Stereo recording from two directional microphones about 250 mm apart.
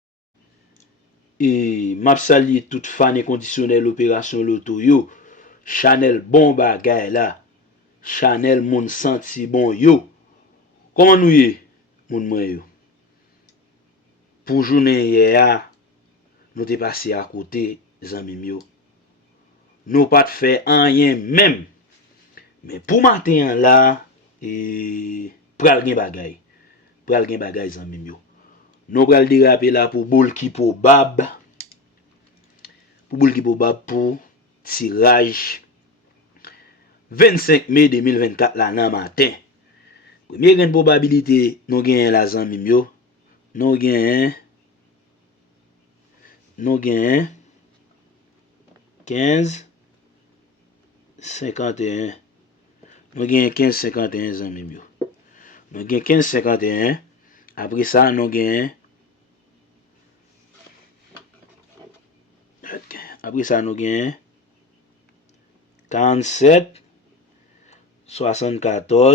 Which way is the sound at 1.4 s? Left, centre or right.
Left.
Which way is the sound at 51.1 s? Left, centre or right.
Left.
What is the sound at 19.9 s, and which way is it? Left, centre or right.
Speech, left.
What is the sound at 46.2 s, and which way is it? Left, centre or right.
Speech, left.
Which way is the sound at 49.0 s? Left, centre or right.
Left.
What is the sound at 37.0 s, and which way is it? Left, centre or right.
Speech, left.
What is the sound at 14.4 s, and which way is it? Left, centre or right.
Speech, left.